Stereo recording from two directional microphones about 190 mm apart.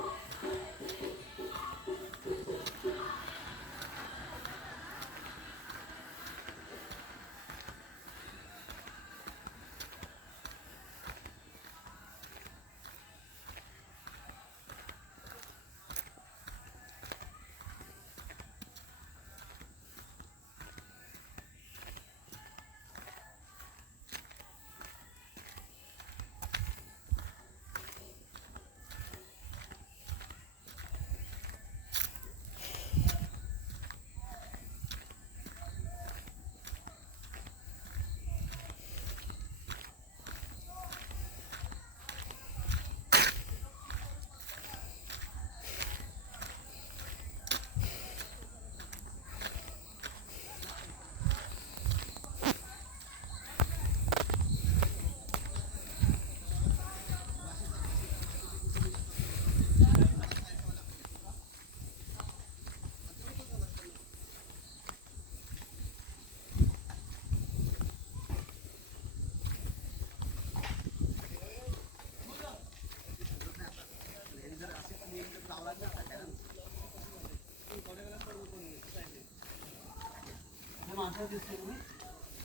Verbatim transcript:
मासा दिसतो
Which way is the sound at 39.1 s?
55° right (ahead or behind).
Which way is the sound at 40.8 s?
65° right (ahead or behind).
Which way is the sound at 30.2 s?
60° right (ahead or behind).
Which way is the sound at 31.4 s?
65° right (ahead or behind).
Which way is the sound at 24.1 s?
60° right (ahead or behind).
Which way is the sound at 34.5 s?
55° right (ahead or behind).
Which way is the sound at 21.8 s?
50° right (ahead or behind).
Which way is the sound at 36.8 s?
45° right (ahead or behind).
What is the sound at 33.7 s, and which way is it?
Livestock, 55° right (ahead or behind).